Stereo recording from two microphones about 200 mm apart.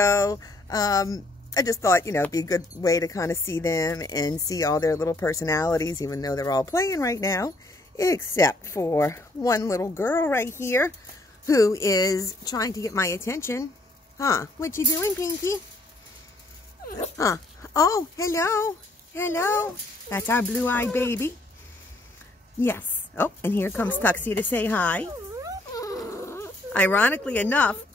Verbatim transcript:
So um, I just thought, you know, it'd be a good way to kind of see them and see all their little personalities, even though they're all playing right now, except for one little girl right here who is trying to get my attention. Huh? What you doing, Pinky? Huh? Oh, hello. Hello. That's our blue-eyed baby. Yes. Oh, and here comes Tuxie to say hi. Ironically enough,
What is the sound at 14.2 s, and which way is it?
Speech, 15° left (ahead or behind).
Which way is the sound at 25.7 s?
15° left (ahead or behind).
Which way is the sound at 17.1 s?
15° left (ahead or behind).